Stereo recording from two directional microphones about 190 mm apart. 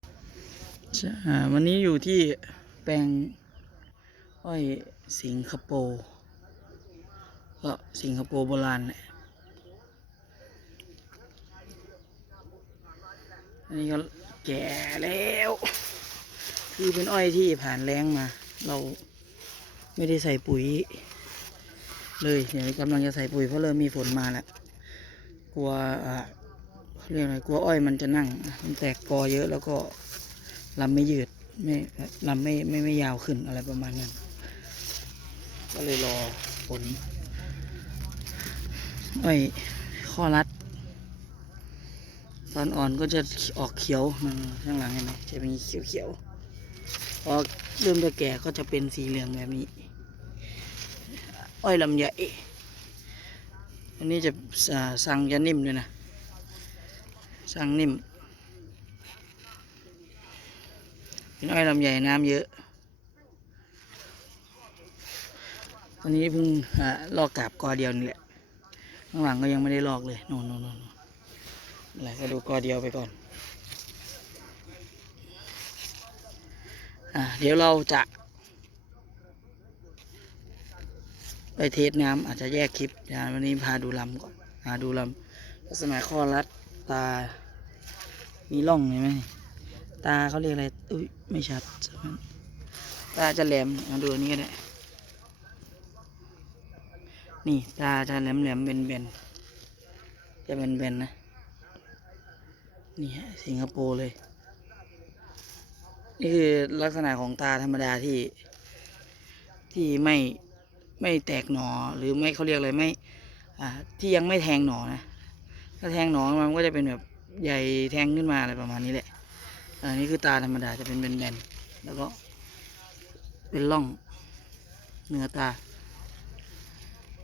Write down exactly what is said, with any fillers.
วันนี้อยู่ที่แปลงอ้อยสิงคโปร์ก็สิงคโปร์โบราณเนี่ยอันนี้ก็แก่แล้วคือเป็นอ้อยที่ผ่านแล้งมาเราไม่ได้ใส่ปุ๋ยเลยเดี๋ยวกำลังจะใส่ปุ๋ยเพราะเริ่มมีฝนมาแล้วกลัวเรียกอะไรกลัวอ้อยมันจะนั่งมันแตกกอเยอะแล้วก็ลำไม่ยืดไม่ลำไม่ไม่ไม่ยาวขึ้นอะไรประมาณนั้นก็เลยรอฝนอ้อยข้อรัดตอนอ่อนก็จะออกเขียวข้างหลังเห็นไหมจะมีเขียวเขียวพอเริ่มจะแก่ก็จะเป็นสีเหลืองแบบนี้อ้อยลำใหญ่อันนี้จะสั่งจะนิ่มเลยนะสั่งนิ่มเป็นอ้อยลำใหญ่น้ำเยอะตอนนี้เพิ่งลอกกาบกอเดียวนี่แหละข้างหลังก็ยังไม่ได้ลอกเลยโน่นโน่นโน่นอะไรก็ดูกอเดียวไปก่อนอ่ะเดี๋ยวเราจะไปเทสน้ำอาจจะแยกคลิปนะวันนี้พาดูลำก่อนพาดูลำลักษณะข้อรัดตามีร่องเห็นไหมตาเขาเรียกอะไรอุ้ยไม่ชัดตาจะแหลมมาดูนี่ก็ได้นี่ตาจะแหลมแหลมเบนเบนจะเบนเบนนะนี่ฮะสิงคโปร์เลยนี่คือลักษณะของตาธรรมดาที่ที่ไม่ไม่แตกหนอหรือไม่เขาเรียกอะไรไม่อ่าที่ยังไม่แทงหนอนะถ้าแทงหนอมันก็จะเป็นแบบใหญ่แทงขึ้นมาอะไรประมาณนี้แหละอันนี้คือตาธรรมดาจะเป็นแบนๆแล้วก็เป็นร่องเนื้อตา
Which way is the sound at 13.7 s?
5° left (ahead or behind).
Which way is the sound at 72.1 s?
10° right (ahead or behind).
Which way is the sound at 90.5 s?
5° right (ahead or behind).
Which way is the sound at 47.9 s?
15° left (ahead or behind).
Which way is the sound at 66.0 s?
20° left (ahead or behind).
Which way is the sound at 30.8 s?
25° left (ahead or behind).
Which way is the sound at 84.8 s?
15° left (ahead or behind).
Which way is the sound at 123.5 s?
10° left (ahead or behind).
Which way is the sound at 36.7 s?
15° right (ahead or behind).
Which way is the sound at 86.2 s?
Centre (ahead or behind).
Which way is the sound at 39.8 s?
5° left (ahead or behind).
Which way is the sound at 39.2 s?
15° left (ahead or behind).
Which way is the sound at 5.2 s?
15° left (ahead or behind).